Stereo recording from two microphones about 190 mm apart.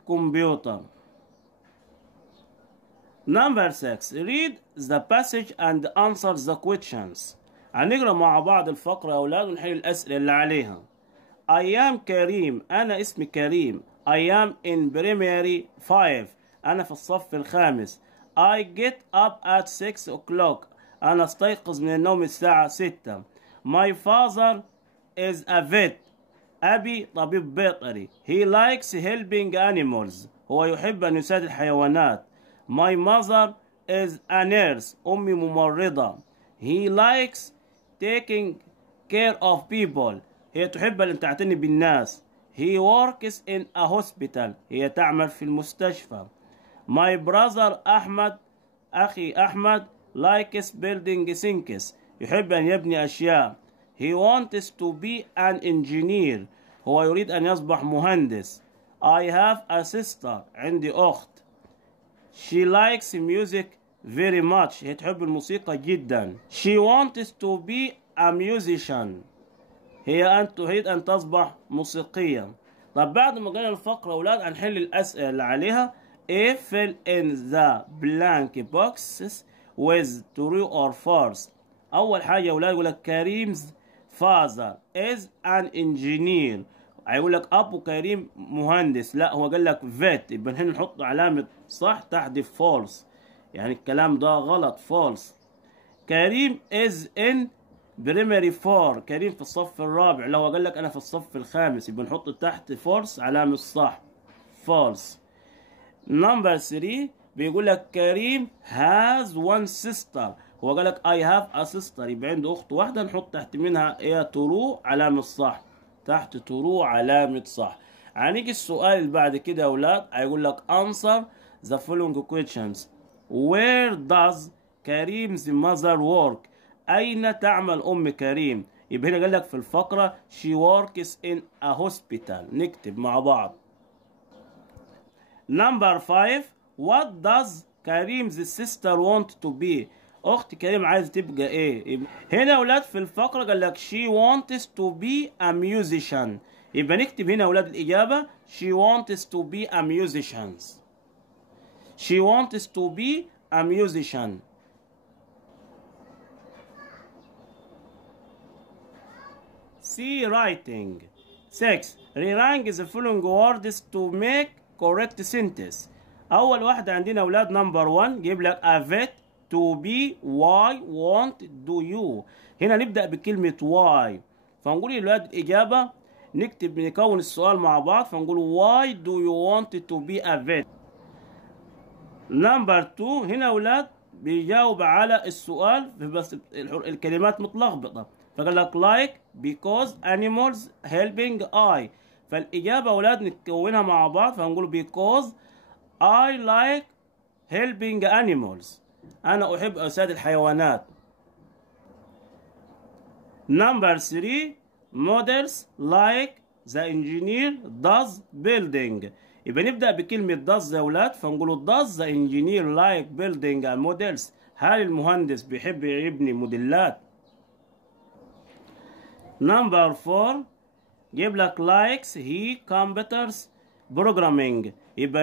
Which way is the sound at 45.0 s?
55° right (ahead or behind).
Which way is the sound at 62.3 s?
60° right (ahead or behind).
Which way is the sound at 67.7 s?
55° right (ahead or behind).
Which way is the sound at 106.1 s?
55° right (ahead or behind).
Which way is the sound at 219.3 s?
65° right (ahead or behind).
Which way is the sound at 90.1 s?
60° right (ahead or behind).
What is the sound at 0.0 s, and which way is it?
Speech, 60° right (ahead or behind).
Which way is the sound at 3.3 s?
65° right (ahead or behind).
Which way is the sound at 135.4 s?
60° right (ahead or behind).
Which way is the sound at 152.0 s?
60° right (ahead or behind).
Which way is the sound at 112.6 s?
65° right (ahead or behind).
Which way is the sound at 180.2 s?
60° right (ahead or behind).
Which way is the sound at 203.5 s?
65° right (ahead or behind).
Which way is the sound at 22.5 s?
55° right (ahead or behind).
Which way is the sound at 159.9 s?
65° right (ahead or behind).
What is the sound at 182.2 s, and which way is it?
Speech, 65° right (ahead or behind).